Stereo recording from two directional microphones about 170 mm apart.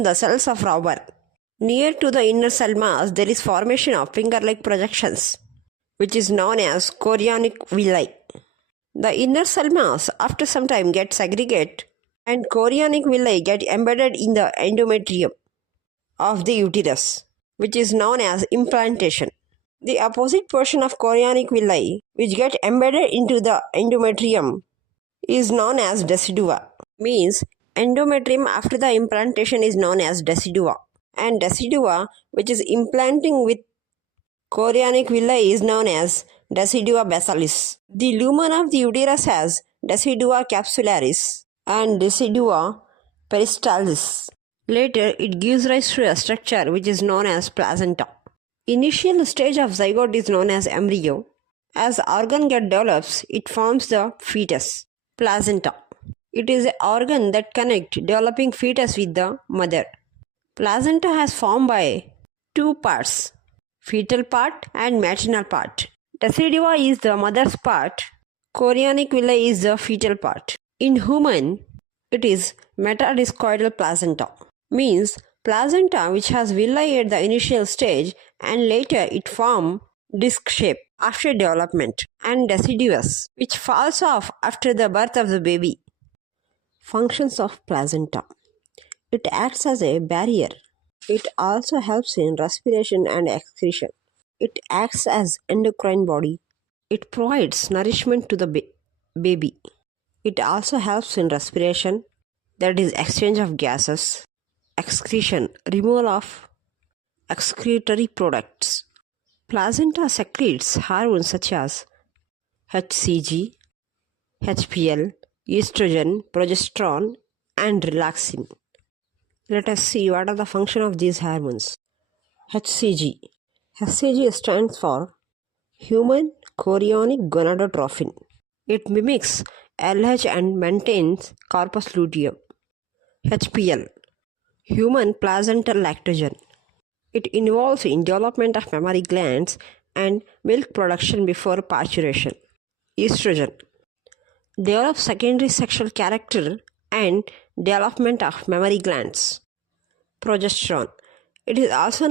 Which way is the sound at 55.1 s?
55° right (ahead or behind).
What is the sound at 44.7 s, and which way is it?
Speech, 65° right (ahead or behind).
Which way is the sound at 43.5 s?
30° right (ahead or behind).